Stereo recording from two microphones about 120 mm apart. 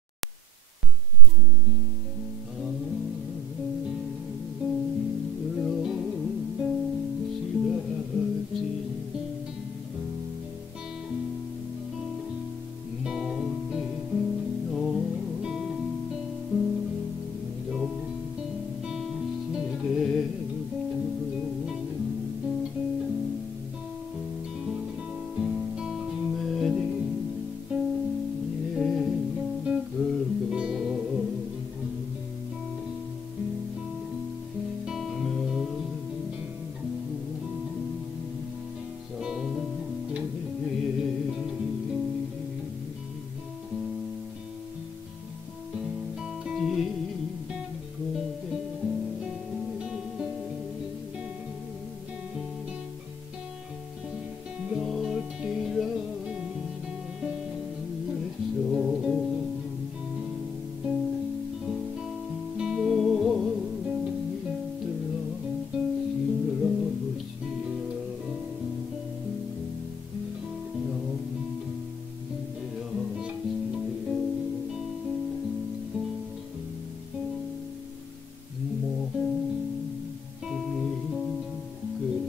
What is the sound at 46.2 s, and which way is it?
Music, 5° right (ahead or behind).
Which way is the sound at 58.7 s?
Centre (ahead or behind).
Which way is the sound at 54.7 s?
Centre (ahead or behind).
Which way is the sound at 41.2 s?
5° right (ahead or behind).